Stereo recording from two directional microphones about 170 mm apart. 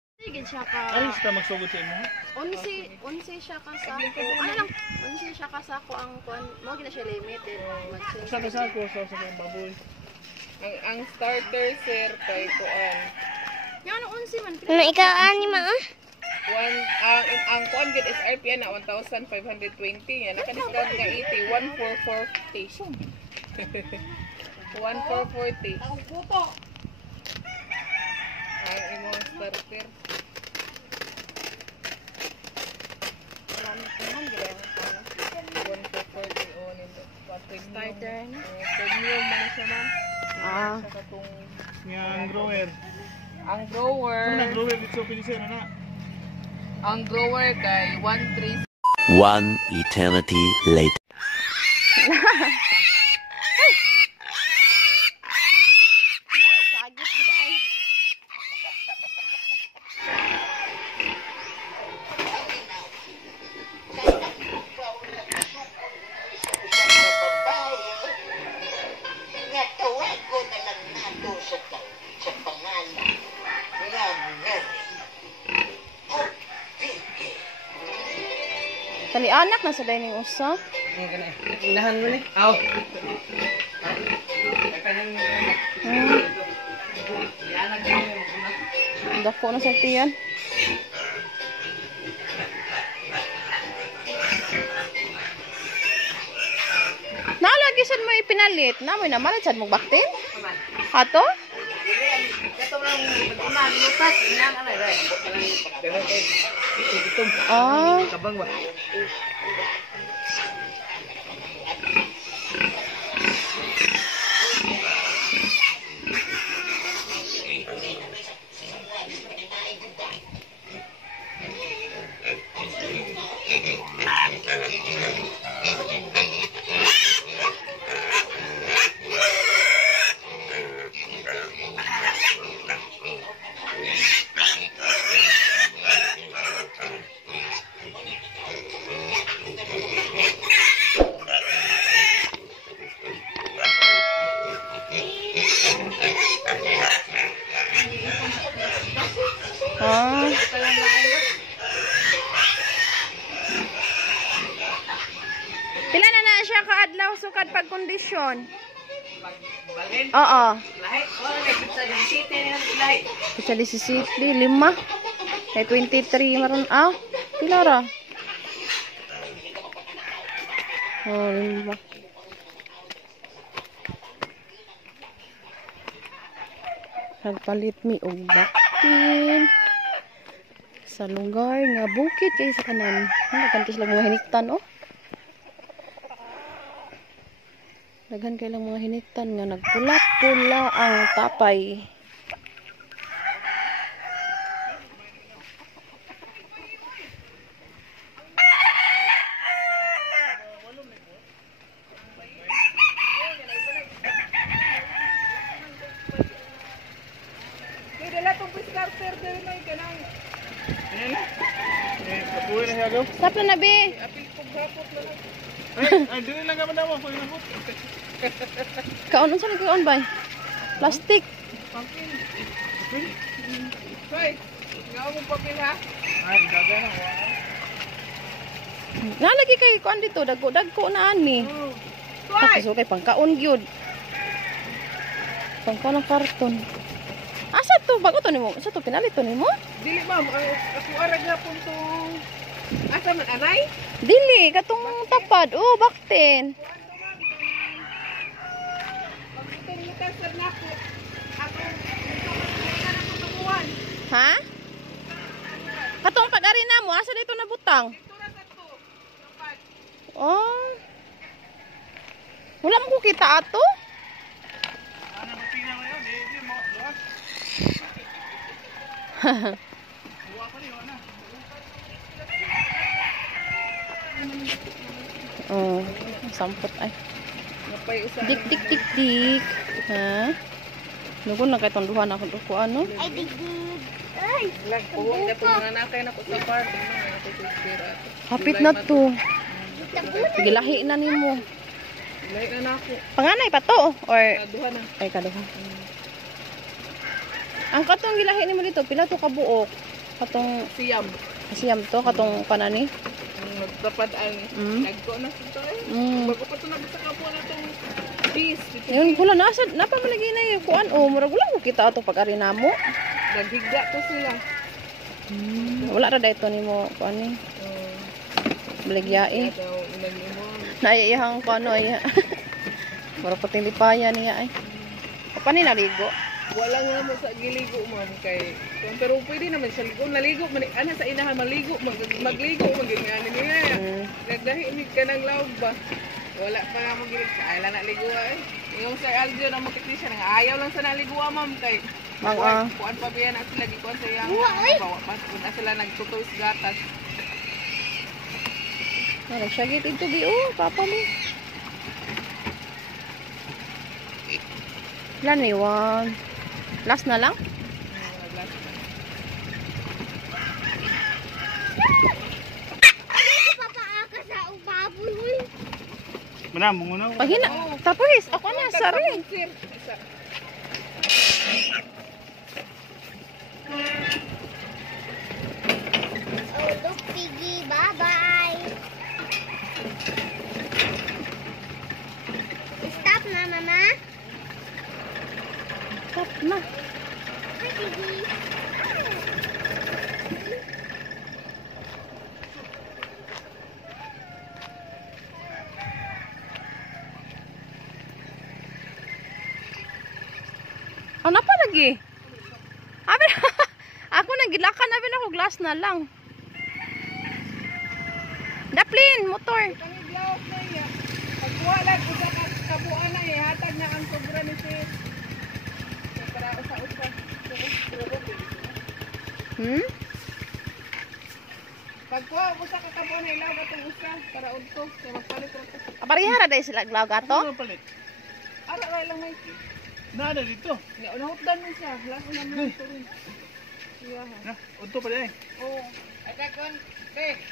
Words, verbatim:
Sige siya ka. Alis ta magsugod sa imo. Unsi, unsi siya ka sa ako. Ano lang, unsi siya ka sa ako ang kuan, mo gina siya limited. Sa sa ako sa sa baboy. Ang ang starter sir kay kuan. Yan ano unsi man. Ano ikaw ani ma? One ang uh, ang kuan gid is R P na one thousand five hundred twenty yan. Naka-discount nga eighty, one four four station. one four forty. Ang puto. Ang imong starter. one four forty on ito. Starter na. Premium man siya man. Ah. Sa katong yang grower. Ang grower. Ano grower dito pili siya na? Ang grower kay one three one eternity later. Tali anak na sa dining usa. Eh kana. Inahan mo ni. Aw. Ay kanang hmm. Anak ni. Dako na sa tiyan. Nalagi sad mo ipinalit. Namoy naman sad mo baktin? Ato? Ito lang pag-unan lutas nang ano ra. Ah. Kabang ba? Ah. Pila na na siya kaadlaw sukad pag kondisyon? Balin? Oo. Lahi, wala na pizza disisite na lahi. Pizza disisite, lima. Kay twenty-three maron ah. Pila ra? Oh, lima. Nagpalit mi og baktin sa lugar nga bukid kay sa kanan. Nagantis lang mga hiniktan oh. Daghan kay lang mga hiniktan nga nagpula-pula ang tapay. Sap na nabi. Ay, dili lang ka man daw ako inabot. Kaon unsa ni kaon bay? Plastic. Papel. Papel? Hoy, ngaw mo papel ha? Ay, daga na. Nalagi kay kuan dito, dagko-dagko na ani. Tapos okay, pangkaon gyud. Pangkaon ng karton. Asa to? Bago to nimo? Asa to? Pinalit to nimo? Dili ma'am, ako ara gyapon to. Asa man anay? Dili, katong tapad. Oh, bakten. Pagkutong lukas sir nako. Ako ito na tutuan. Ha? Katong pag-ari na mo, asa dito na butang? Dito ra sa to. Tapad. Oh. Wala mo ko kita ato? Ano ba tingnan mo yun? Di mo luwas. Buwa pa niyo na. Oh, sampot ay. Dik dik dik dik. Ha? Nugon na kay tonduhan ako ko ano? Ay dik dik. Ay, lag po na po nga na kay na ko sa farm. Hapit na to. Gilahi na nimo. Gilahi na nako. Panganay pa to or kaduha na. Ay kaduha. Ang katong gilahi nimo dito pila to ka buok? Katong siyam. Siyam to katong panani. Dapat ang nagko na ito eh. Bago pa ito nabasa ka po na itong beast. Yun, wala nasa, napamalagay na yung kuan. O, murag wala ko kita ito pag-ari na mo. Naghigda to sila. Wala ra dahito ni mo, kuan eh. Baligyain. Naiyahang kuan o, iya. Mura pating lipaya niya eh. Paano naligo? Wala nga mo sa giligo man kay pero pwede naman sa ligo naligo man ana sa inahan maligo mag magligo magingani niya nagdahi mi kanang lawg ba wala pa nga mo gilig sa ala na ligo ay yung sa Aljo na makikita nga ayaw lang sa naligo ma'am kay mga kuan pa biya na sila gikuan sa yang bawa pas na sila nagtutos gatas ano siya git ito bi oh papa mo lan ni one. Last na lang? Last na. Ano papaaka sa ubaboy? Mana mo na? Pahina. Tapos ako na sari. Oh, look piggy, bye-bye. Stop na mama. Stop na. Ano pa lagi? Abi ako nagilakan na bin ako glass na lang. Daplin motor. Pagwala ko sa kabuan na eh hatag na ang sobra ni sis. Hmm? Pagkuha ko sa kakabo na ilaw gatong usa para udto kay magpalit ra ko. Aparihara dai sila glaw gato? Ano palit? Ara ra lang may. Nada dito. Ya unahutdan mo siya, laso na mo ito rin. Iya ha. Udto pa dai. Oh, ay kakon. Be.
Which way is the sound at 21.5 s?
40° left (ahead or behind).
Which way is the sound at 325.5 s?
20° right (ahead or behind).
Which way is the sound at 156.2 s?
Centre (ahead or behind).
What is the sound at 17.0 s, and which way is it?
Speech, 50° left (ahead or behind).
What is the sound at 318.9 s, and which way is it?
Speech, 30° right (ahead or behind).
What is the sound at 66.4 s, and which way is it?
Bell, centre (ahead or behind).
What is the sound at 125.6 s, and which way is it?
Pig, centre (ahead or behind).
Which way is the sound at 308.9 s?
35° right (ahead or behind).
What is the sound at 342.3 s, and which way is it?
Speech, 20° right (ahead or behind).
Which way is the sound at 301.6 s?
30° right (ahead or behind).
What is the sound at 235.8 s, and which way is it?
Speech, 30° right (ahead or behind).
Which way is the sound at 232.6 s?
45° right (ahead or behind).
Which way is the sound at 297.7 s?
40° right (ahead or behind).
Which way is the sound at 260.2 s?
40° right (ahead or behind).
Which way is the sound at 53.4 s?
10° right (ahead or behind).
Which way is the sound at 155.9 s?
15° left (ahead or behind).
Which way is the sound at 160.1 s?
10° right (ahead or behind).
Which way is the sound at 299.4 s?
40° right (ahead or behind).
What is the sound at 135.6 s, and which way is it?
Chicken, centre (ahead or behind).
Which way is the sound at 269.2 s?
25° right (ahead or behind).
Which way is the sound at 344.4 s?
65° right (ahead or behind).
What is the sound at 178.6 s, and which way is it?
Chicken, 35° left (ahead or behind).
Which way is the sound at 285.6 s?
60° left (ahead or behind).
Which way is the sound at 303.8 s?
30° left (ahead or behind).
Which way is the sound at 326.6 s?
35° left (ahead or behind).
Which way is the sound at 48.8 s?
Centre (ahead or behind).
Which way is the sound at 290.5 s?
30° right (ahead or behind).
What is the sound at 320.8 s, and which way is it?
Speech, 20° right (ahead or behind).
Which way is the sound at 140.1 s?
15° right (ahead or behind).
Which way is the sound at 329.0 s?
60° left (ahead or behind).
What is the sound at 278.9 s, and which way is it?
Speech, 25° right (ahead or behind).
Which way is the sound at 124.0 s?
15° right (ahead or behind).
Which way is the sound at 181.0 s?
20° right (ahead or behind).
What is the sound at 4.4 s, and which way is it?
A woman's voice, centre (ahead or behind).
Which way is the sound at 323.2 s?
20° right (ahead or behind).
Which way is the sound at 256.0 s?
35° right (ahead or behind).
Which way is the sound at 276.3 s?
25° right (ahead or behind).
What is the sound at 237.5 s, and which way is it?
Speech, 25° right (ahead or behind).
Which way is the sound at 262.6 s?
30° right (ahead or behind).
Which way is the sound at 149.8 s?
15° right (ahead or behind).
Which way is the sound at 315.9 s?
35° right (ahead or behind).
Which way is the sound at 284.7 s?
45° left (ahead or behind).